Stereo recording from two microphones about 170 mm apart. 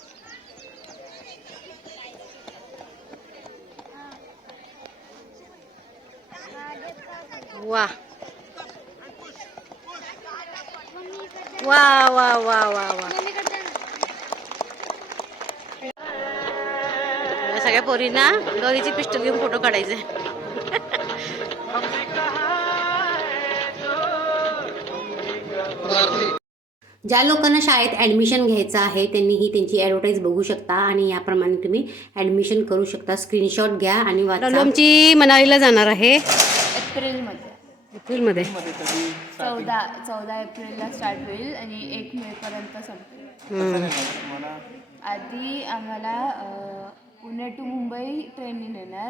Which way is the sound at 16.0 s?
25° left (ahead or behind).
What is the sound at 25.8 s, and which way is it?
Speech, 35° left (ahead or behind).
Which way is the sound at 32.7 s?
15° right (ahead or behind).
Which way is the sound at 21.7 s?
25° left (ahead or behind).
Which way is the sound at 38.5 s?
15° right (ahead or behind).